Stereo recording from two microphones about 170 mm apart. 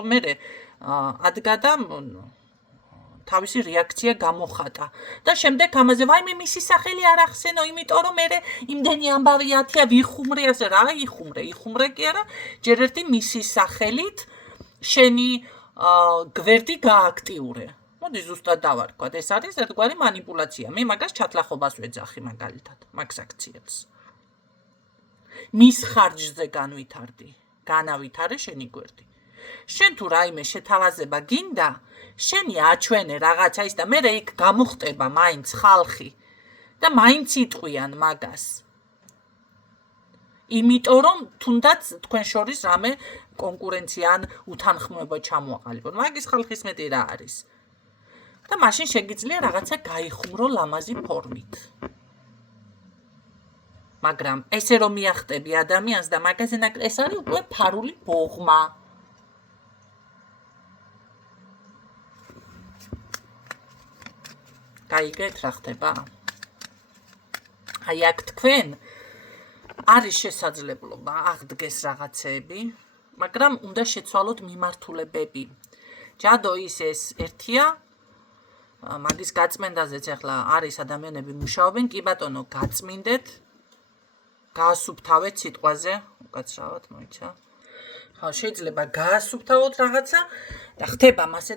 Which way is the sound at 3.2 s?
25° right (ahead or behind).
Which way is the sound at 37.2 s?
25° right (ahead or behind).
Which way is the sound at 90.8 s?
50° right (ahead or behind).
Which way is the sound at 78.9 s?
25° right (ahead or behind).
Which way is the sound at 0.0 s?
25° right (ahead or behind).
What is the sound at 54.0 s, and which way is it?
Speech, 25° right (ahead or behind).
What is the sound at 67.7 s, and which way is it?
Speech, 30° right (ahead or behind).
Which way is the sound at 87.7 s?
30° right (ahead or behind).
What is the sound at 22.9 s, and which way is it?
Speech, 30° right (ahead or behind).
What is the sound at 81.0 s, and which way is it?
Speech, 25° right (ahead or behind).